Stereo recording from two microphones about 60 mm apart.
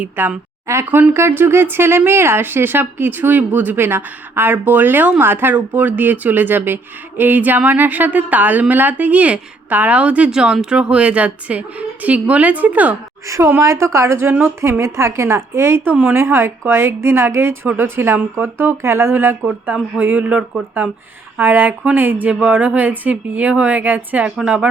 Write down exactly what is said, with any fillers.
দিতাম। এখনকার যুগের ছেলেমেয়েরা সেসব কিছুই বুঝবে না, আর বললেও মাথার উপর দিয়ে চলে যাবে। এই জামানার সাথে তাল মেলাতে গিয়ে তারাও যে যন্ত্র হয়ে যাচ্ছে। ঠিক বলেছি তো? সময় তো কারোর জন্য থেমে থাকে না। এই তো মনে হয় কয়েকদিন আগেই ছোট ছিলাম, কত খেলাধুলা করতাম, হই হুল্লোড় করতাম, আর এখন এই যে বড় হয়েছে, বিয়ে হয়ে গেছে, এখন আবার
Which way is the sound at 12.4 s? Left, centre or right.
Right.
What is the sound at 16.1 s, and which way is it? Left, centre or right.
Speech, right.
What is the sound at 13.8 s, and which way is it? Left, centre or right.
Speech, right.